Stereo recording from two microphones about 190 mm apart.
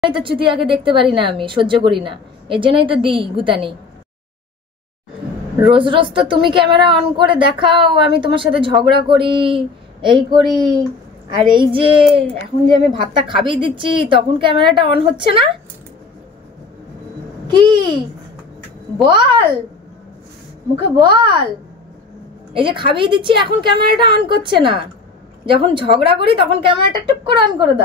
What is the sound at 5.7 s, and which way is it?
A woman's voice, 25° right (ahead or behind).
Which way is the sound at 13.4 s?
25° right (ahead or behind).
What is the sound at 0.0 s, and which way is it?
A woman's voice, 25° right (ahead or behind).